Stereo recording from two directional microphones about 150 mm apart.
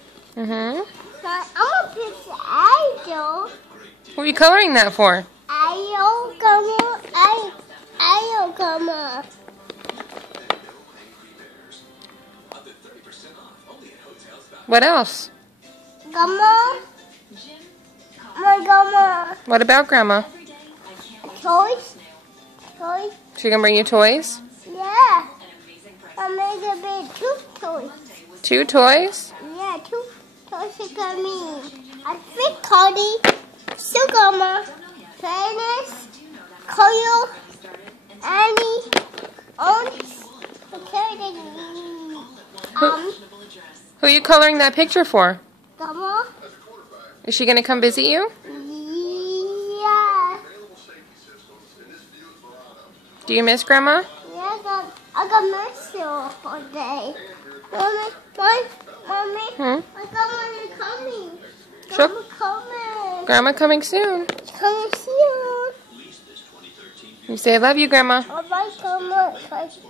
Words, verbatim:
Mm-hmm. So I'm a picture Ariel. What are you coloring that for? Ariel, come on. Ariel, come on. What else? Grandma. My grandma. What about Grandma? Toys. Toys. She gonna bring you toys? Yeah. I made a big two toys. Two toys? Yeah, two toys for me. I think Cody, still Grandma, Trainers, Coil, Annie, Owens, um. Who are you coloring that picture for? Grandma. Is she gonna come visit you? Yeah. Do you miss Grandma? Yeah, I got, I got miss you all day. Mommy, mommy, mommy, hmm? My grandma's coming. Grandma coming. Grandma coming soon. Coming soon. You say I love you, Grandma. I love Grandma.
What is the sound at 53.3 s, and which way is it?
A woman's voice, 20° right (ahead or behind).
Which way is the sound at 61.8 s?
20° right (ahead or behind).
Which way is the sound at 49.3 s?
10° right (ahead or behind).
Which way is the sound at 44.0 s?
20° right (ahead or behind).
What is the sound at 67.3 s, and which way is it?
A woman's voice, 25° right (ahead or behind).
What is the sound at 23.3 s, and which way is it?
A woman's voice, 20° right (ahead or behind).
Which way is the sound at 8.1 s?
20° right (ahead or behind).